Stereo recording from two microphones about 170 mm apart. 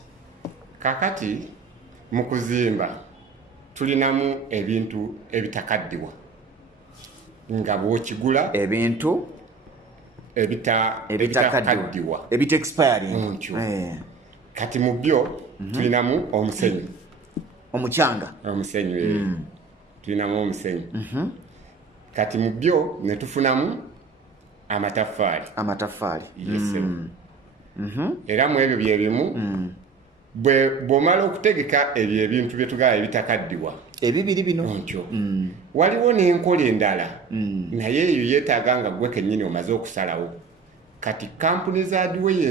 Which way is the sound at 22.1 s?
45° right (ahead or behind).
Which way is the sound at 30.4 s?
45° right (ahead or behind).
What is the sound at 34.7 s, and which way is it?
Speech, 45° right (ahead or behind).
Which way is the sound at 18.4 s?
45° right (ahead or behind).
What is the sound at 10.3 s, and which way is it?
A man's voice, 45° right (ahead or behind).